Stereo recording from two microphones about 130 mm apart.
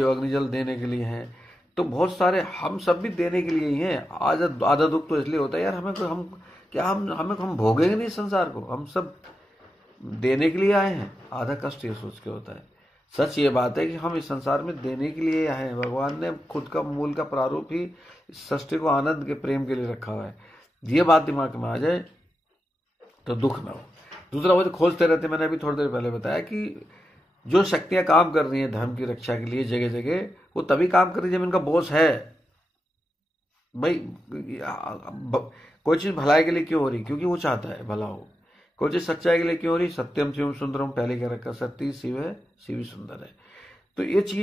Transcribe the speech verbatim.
जो अग्निजल देने के लिए हैं, तो बहुत सारे हम सब भी देने के लिए ही हैं। आधा आधा दुख तो इसलिए होता है यार हमें हम क्या हम हमें हम भोगेंगे नहीं संसार को, हम सब देने के लिए आए हैं। आधा कष्ट ये सोच के होता है। सच ये बात है कि हम इस संसार में देने के लिए आए हैं। भगवान ने खुद का मूल का प्रारूप ही सृष्टि को आनंद के प्रेम के लिए रखा हुआ है। ये बात दिमाग में आ जाए तो दुख ना हो। दूसरा वो जो खोजते रहते, मैंने अभी थोड़ी देर पहले बताया कि जो शक्तियां काम कर रही हैं धर्म की रक्षा के लिए जगह जगह, वो तभी काम कर रही है जब इनका बॉस है। भाई कोई चीज भलाई के लिए क्यों हो रही? क्योंकि वो चाहता है भला हो। कोई चीज सच्चाई के लिए क्यों हो रही? सत्यम शिवम सुंदरम, पहले क्या रखा, सत्य शिव है, शिव सुंदर है। तो ये चीज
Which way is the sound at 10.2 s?
5° left (ahead or behind).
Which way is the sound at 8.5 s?
15° left (ahead or behind).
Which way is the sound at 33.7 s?
Centre (ahead or behind).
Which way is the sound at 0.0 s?
Centre (ahead or behind).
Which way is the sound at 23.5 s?
5° left (ahead or behind).